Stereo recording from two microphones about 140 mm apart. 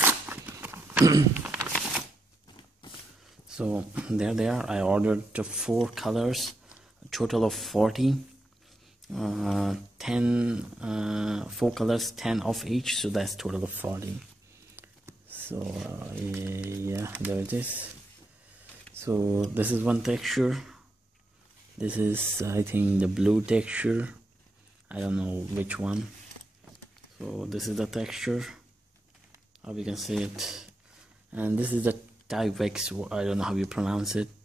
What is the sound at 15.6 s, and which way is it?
Mantra, 5° right (ahead or behind).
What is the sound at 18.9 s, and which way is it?
Speech, 20° right (ahead or behind).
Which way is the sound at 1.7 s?
Centre (ahead or behind).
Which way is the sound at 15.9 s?
15° right (ahead or behind).